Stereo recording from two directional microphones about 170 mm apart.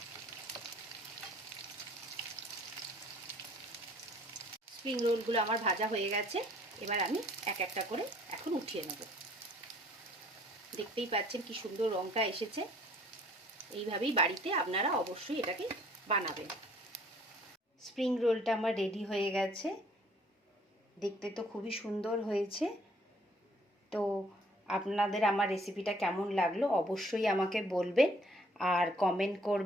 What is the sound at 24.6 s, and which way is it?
Speech, 5° right (ahead or behind).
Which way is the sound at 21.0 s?
5° left (ahead or behind).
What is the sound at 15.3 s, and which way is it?
Stir, 35° right (ahead or behind).